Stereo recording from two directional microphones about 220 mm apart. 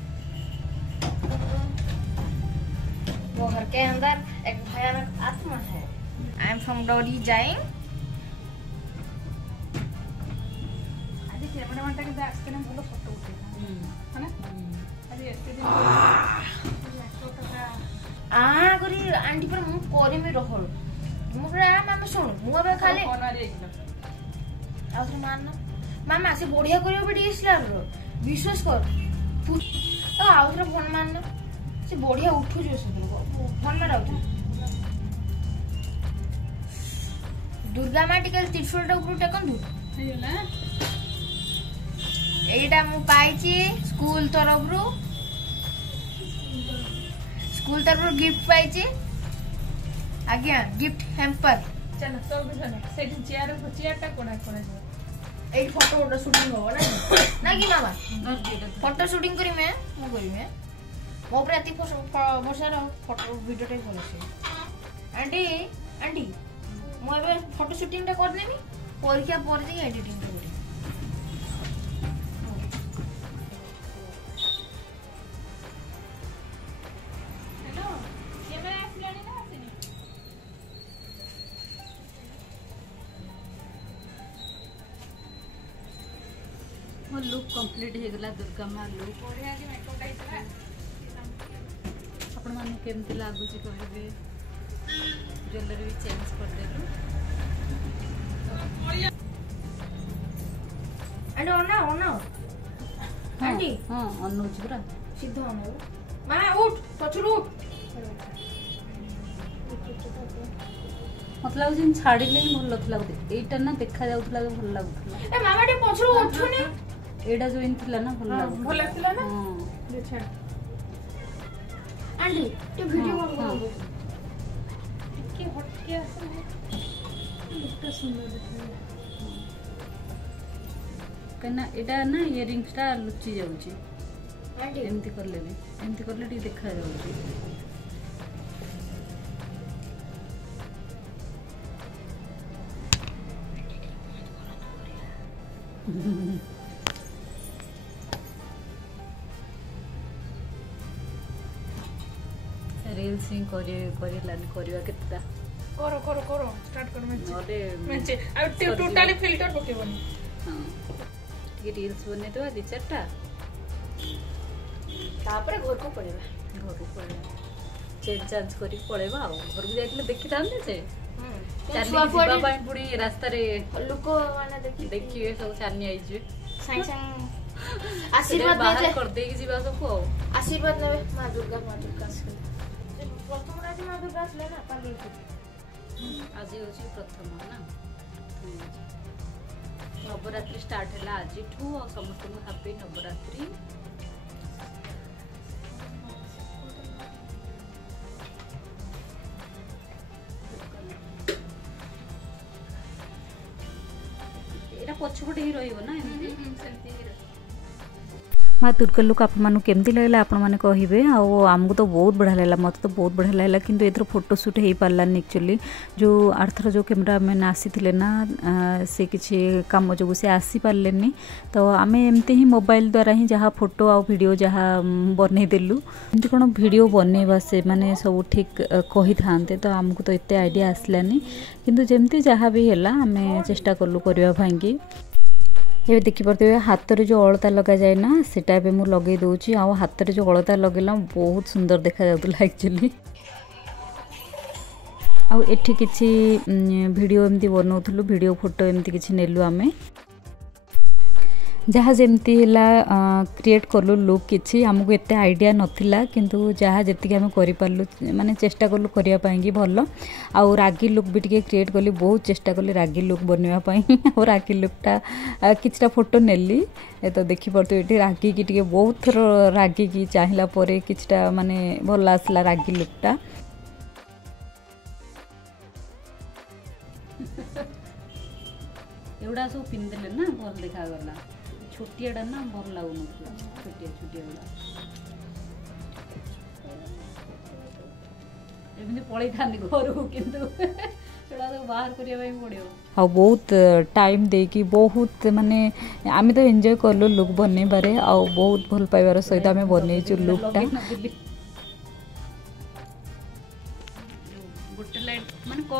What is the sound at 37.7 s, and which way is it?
Speech, 45° right (ahead or behind).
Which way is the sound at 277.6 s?
Centre (ahead or behind).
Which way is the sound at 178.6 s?
Centre (ahead or behind).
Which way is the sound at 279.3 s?
Centre (ahead or behind).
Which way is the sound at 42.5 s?
45° right (ahead or behind).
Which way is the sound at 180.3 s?
15° left (ahead or behind).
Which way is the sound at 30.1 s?
45° right (ahead or behind).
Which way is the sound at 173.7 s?
25° left (ahead or behind).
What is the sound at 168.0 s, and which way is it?
Speech, 10° right (ahead or behind).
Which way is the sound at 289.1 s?
Centre (ahead or behind).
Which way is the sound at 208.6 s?
30° left (ahead or behind).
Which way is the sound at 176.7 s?
25° left (ahead or behind).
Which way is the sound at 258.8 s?
20° left (ahead or behind).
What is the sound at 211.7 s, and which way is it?
Speech, 30° left (ahead or behind).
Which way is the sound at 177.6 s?
Centre (ahead or behind).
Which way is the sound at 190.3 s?
Centre (ahead or behind).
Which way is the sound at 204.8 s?
Centre (ahead or behind).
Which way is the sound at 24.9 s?
45° right (ahead or behind).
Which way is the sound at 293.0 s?
30° left (ahead or behind).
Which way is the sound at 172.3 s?
Centre (ahead or behind).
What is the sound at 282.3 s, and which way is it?
Music, centre (ahead or behind).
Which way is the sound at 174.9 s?
Centre (ahead or behind).